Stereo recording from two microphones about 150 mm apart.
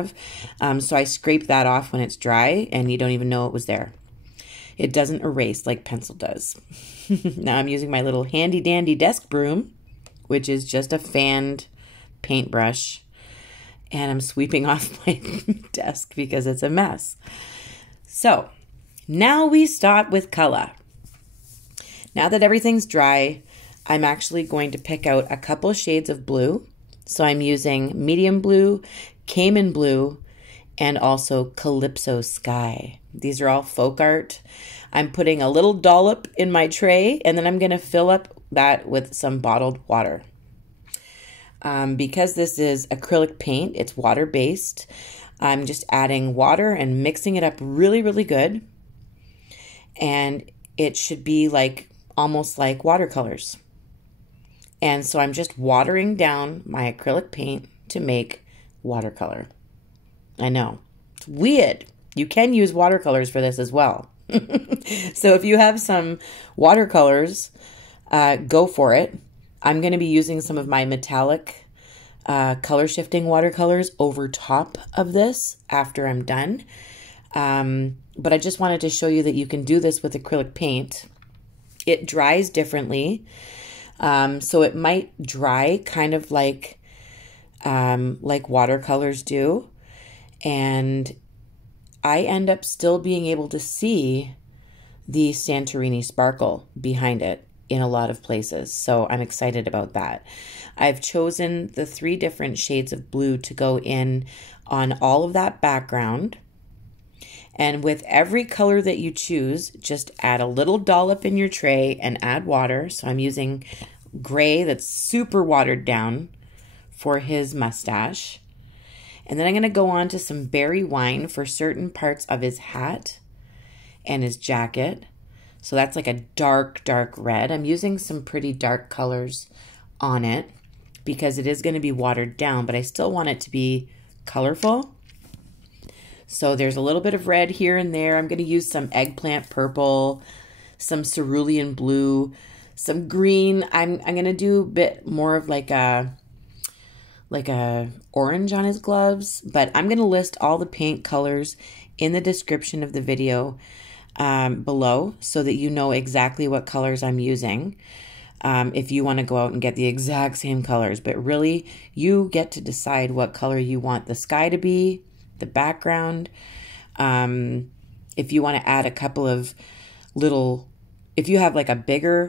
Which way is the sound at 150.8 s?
35° left (ahead or behind).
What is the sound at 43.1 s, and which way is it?
Speech, 40° left (ahead or behind).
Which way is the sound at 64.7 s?
40° left (ahead or behind).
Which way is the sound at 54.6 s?
40° left (ahead or behind).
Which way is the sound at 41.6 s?
45° left (ahead or behind).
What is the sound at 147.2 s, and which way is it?
Speech, 40° left (ahead or behind).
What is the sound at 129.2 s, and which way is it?
Speech, 30° left (ahead or behind).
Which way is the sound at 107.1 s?
45° left (ahead or behind).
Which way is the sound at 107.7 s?
45° left (ahead or behind).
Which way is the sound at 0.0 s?
35° left (ahead or behind).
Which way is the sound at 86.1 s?
45° left (ahead or behind).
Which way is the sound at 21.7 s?
40° left (ahead or behind).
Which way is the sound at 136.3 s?
40° left (ahead or behind).